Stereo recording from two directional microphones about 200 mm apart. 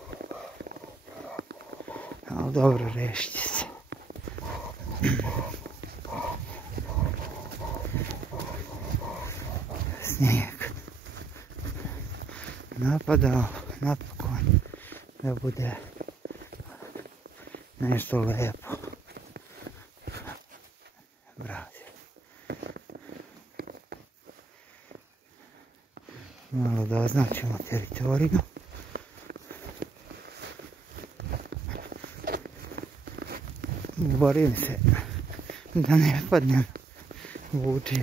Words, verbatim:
Ali dobro, rešit će se. Snijeg. Napadao, napokon da bude nešto lepo. Brazil. Malo da označimo teritoriju. Borim se da ne padnem vuči.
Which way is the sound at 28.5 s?
55° right (ahead or behind).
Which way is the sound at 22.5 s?
55° right (ahead or behind).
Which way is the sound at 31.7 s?
55° right (ahead or behind).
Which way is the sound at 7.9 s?
10° left (ahead or behind).